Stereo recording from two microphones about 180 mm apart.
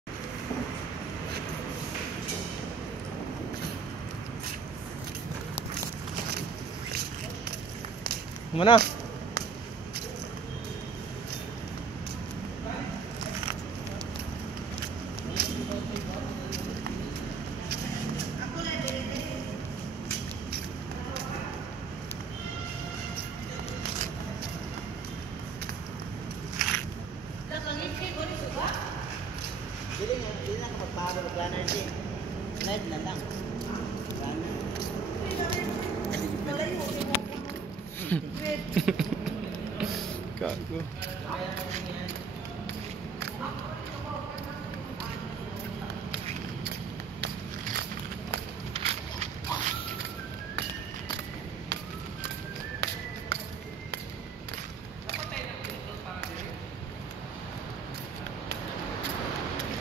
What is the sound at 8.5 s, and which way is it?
Speech, 30° left (ahead or behind).